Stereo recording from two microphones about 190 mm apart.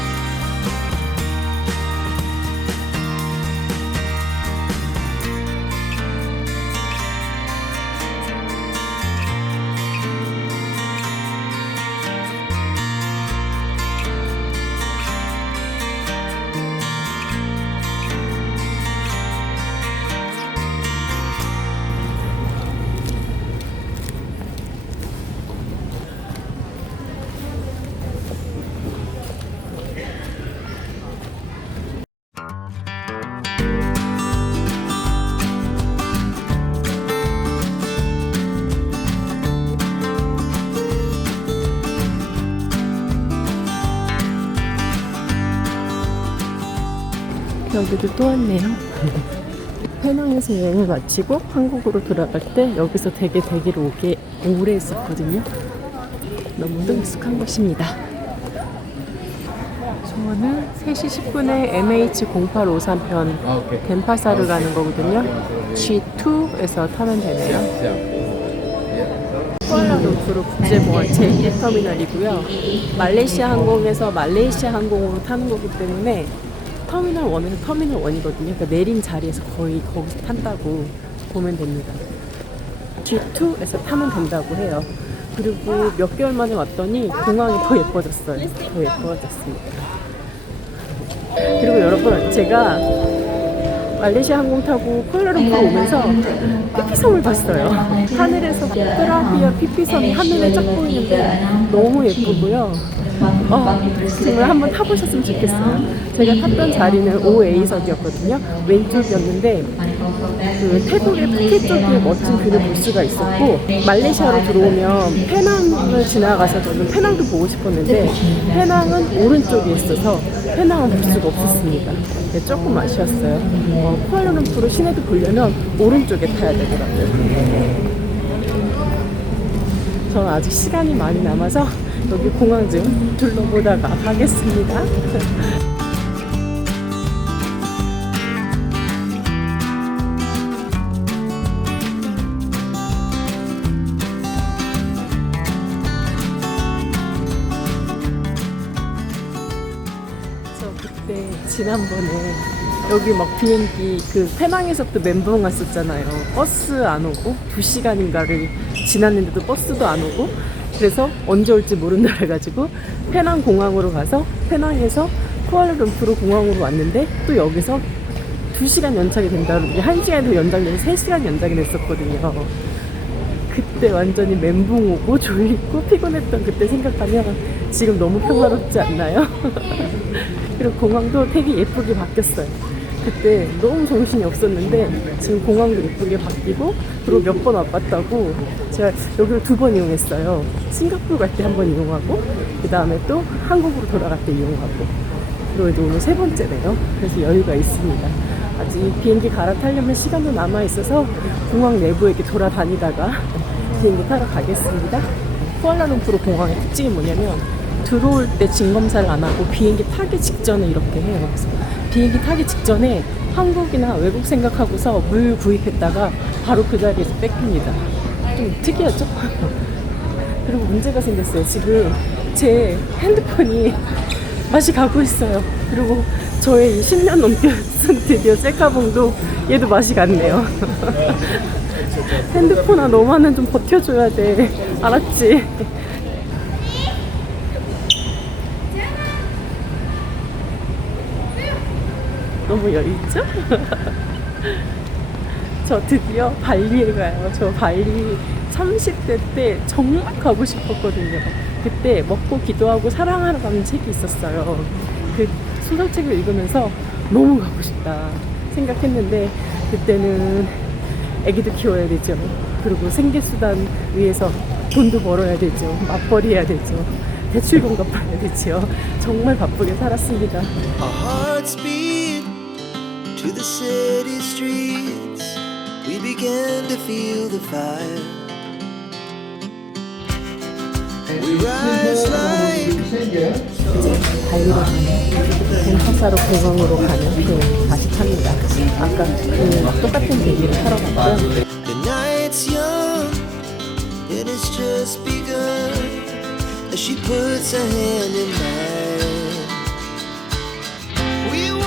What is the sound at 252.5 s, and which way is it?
Speech, 5° right (ahead or behind).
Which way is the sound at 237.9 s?
Centre (ahead or behind).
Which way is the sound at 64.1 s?
5° left (ahead or behind).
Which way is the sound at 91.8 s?
5° right (ahead or behind).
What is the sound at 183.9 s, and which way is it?
Speech, 10° right (ahead or behind).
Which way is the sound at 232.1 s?
5° right (ahead or behind).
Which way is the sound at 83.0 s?
10° right (ahead or behind).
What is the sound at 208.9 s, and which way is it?
A woman's voice, centre (ahead or behind).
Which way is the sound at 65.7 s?
5° left (ahead or behind).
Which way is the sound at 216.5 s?
5° right (ahead or behind).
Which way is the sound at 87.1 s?
20° left (ahead or behind).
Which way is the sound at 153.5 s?
5° right (ahead or behind).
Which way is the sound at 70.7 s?
Centre (ahead or behind).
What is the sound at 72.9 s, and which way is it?
Speech, centre (ahead or behind).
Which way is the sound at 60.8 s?
Centre (ahead or behind).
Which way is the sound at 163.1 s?
5° right (ahead or behind).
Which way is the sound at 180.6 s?
10° right (ahead or behind).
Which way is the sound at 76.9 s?
Centre (ahead or behind).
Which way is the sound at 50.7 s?
15° right (ahead or behind).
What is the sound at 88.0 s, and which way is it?
Speech, 5° right (ahead or behind).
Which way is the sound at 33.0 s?
Centre (ahead or behind).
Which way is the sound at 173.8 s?
10° right (ahead or behind).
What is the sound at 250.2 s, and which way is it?
Speech, 5° right (ahead or behind).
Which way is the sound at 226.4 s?
5° right (ahead or behind).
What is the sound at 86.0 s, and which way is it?
Speech, 10° right (ahead or behind).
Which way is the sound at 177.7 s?
10° right (ahead or behind).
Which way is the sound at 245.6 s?
5° right (ahead or behind).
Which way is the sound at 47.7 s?
Centre (ahead or behind).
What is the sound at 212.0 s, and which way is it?
A woman's voice, centre (ahead or behind).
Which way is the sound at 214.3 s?
Centre (ahead or behind).